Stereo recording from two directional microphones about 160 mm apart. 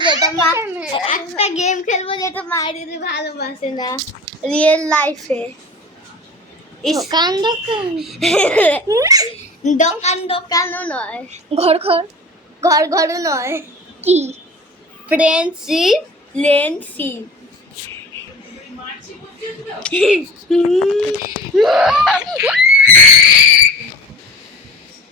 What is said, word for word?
একটা গেম খেলবো যেটা মায়ের ভালোবাসে না রিয়েল লাইফে। দোকান দোকান দোকান দোকানও নয়, ঘর ঘর ঘর ঘরও নয়, কি ফ্রেন্ডশিপ ফ্রেন্ডশিপ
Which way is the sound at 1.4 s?
45° left (ahead or behind).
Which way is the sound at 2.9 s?
90° left.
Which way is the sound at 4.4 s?
10° left (ahead or behind).